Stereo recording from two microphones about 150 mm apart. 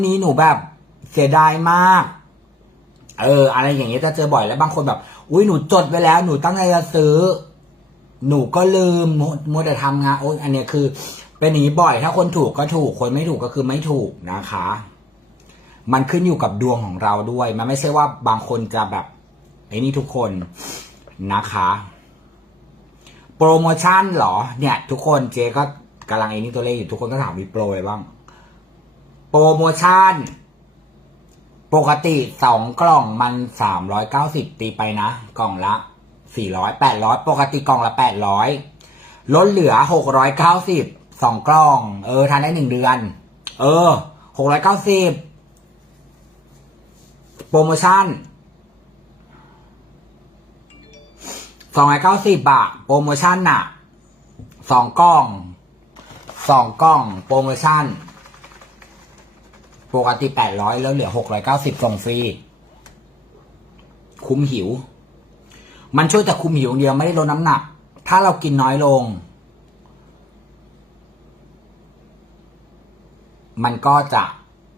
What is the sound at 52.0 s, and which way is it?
Speech, 10° right (ahead or behind).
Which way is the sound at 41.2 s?
20° right (ahead or behind).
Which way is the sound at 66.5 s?
15° right (ahead or behind).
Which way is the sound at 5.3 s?
15° right (ahead or behind).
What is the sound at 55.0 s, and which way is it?
Speech, 15° right (ahead or behind).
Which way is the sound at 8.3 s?
15° right (ahead or behind).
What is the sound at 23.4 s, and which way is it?
Speech, 15° right (ahead or behind).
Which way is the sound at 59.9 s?
15° right (ahead or behind).